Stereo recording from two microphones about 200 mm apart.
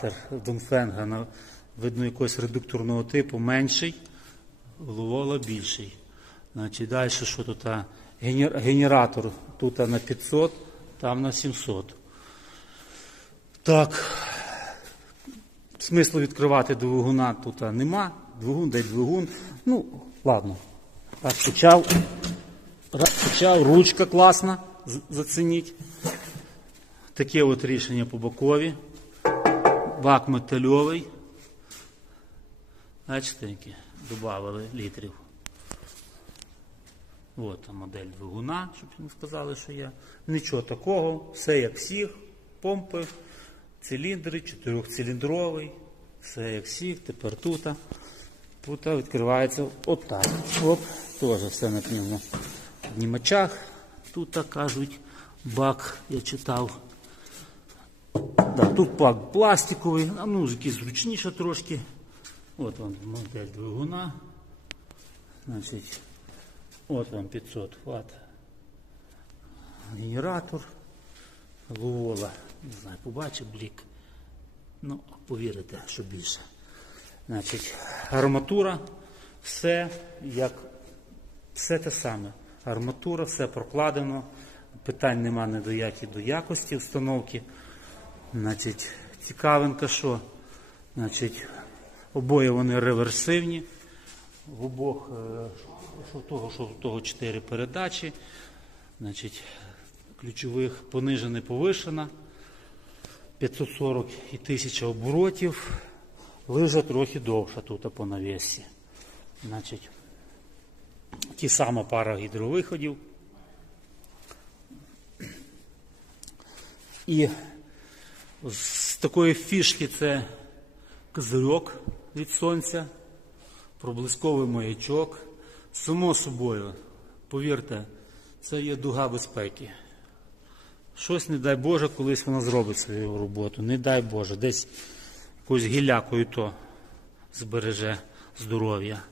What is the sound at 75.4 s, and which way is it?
A man's voice, 10° left (ahead or behind).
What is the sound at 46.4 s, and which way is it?
A man's voice, 15° left (ahead or behind).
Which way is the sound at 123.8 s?
10° right (ahead or behind).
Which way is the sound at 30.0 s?
5° left (ahead or behind).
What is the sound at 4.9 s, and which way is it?
A man's voice, 5° right (ahead or behind).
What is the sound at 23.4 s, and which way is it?
A man's voice, 30° left (ahead or behind).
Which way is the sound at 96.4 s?
Centre (ahead or behind).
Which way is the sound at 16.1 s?
5° left (ahead or behind).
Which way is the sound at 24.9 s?
10° right (ahead or behind).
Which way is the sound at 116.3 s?
20° left (ahead or behind).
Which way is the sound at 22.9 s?
25° left (ahead or behind).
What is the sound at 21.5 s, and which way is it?
A man's voice, 10° left (ahead or behind).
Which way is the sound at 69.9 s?
15° left (ahead or behind).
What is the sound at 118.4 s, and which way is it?
A man's voice, centre (ahead or behind).